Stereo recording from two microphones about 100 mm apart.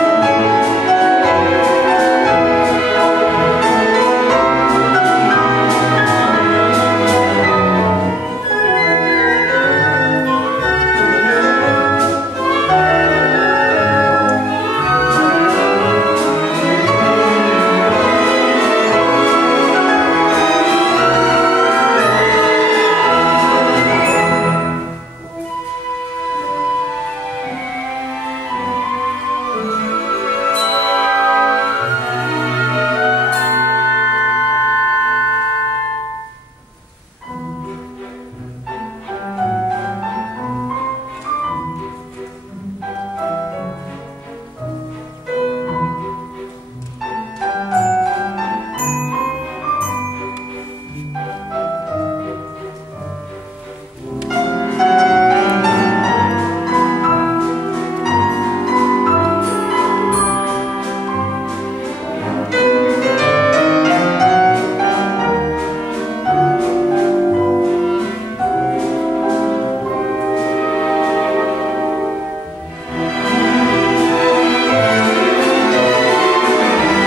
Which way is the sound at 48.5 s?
10° left (ahead or behind).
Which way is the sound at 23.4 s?
15° left (ahead or behind).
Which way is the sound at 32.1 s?
5° right (ahead or behind).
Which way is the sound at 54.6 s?
5° left (ahead or behind).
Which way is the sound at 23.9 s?
5° left (ahead or behind).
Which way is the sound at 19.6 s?
Centre (ahead or behind).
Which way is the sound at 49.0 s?
5° right (ahead or behind).